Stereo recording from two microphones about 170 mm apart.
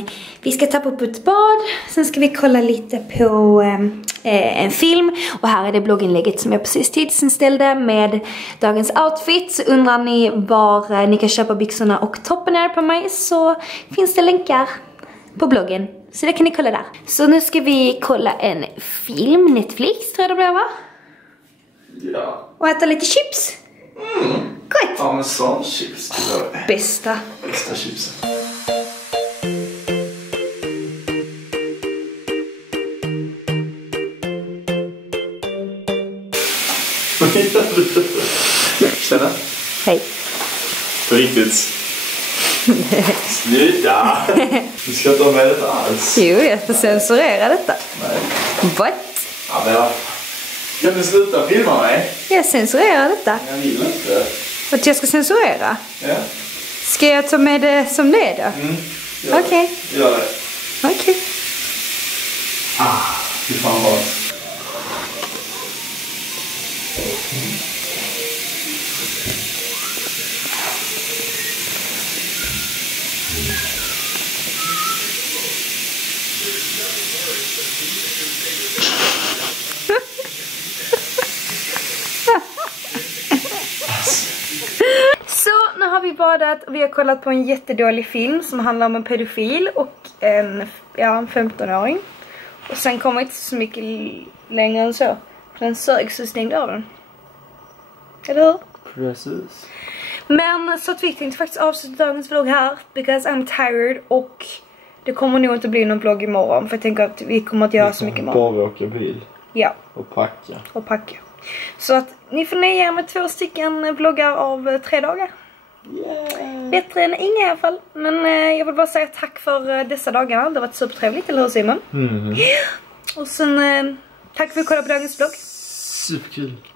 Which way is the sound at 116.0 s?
20° left (ahead or behind).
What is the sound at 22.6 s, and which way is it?
A woman's voice, centre (ahead or behind).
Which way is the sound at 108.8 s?
30° left (ahead or behind).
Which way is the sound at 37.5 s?
Centre (ahead or behind).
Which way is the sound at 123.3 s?
20° right (ahead or behind).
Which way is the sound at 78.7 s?
Centre (ahead or behind).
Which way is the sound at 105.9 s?
20° left (ahead or behind).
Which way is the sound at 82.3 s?
5° right (ahead or behind).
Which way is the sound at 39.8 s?
Centre (ahead or behind).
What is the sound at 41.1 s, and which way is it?
A woman's voice, centre (ahead or behind).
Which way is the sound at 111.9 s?
20° left (ahead or behind).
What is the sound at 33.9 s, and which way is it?
Music, centre (ahead or behind).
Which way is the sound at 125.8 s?
20° left (ahead or behind).